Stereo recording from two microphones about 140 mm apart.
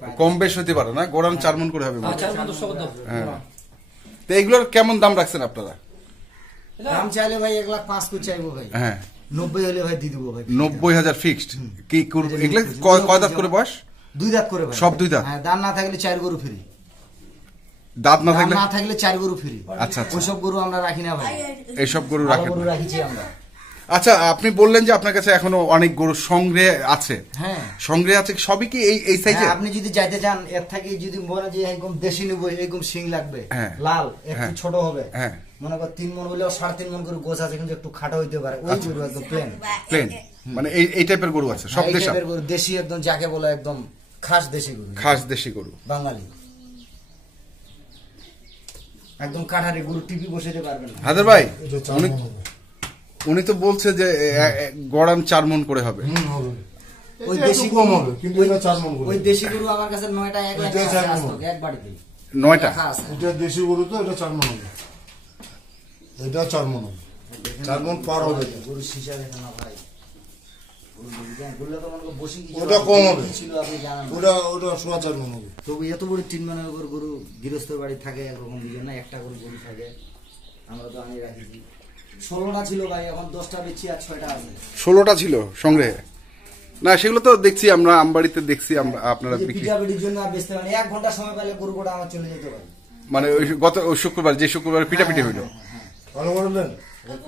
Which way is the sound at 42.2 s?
20° left (ahead or behind).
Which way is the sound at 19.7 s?
5° left (ahead or behind).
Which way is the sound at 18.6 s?
20° left (ahead or behind).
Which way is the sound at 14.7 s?
5° left (ahead or behind).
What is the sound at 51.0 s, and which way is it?
A man's voice, centre (ahead or behind).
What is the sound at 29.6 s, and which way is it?
A man's voice, 10° left (ahead or behind).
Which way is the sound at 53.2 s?
15° left (ahead or behind).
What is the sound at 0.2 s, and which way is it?
A man's voice, centre (ahead or behind).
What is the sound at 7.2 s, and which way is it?
Speech, 55° left (ahead or behind).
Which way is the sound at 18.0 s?
5° left (ahead or behind).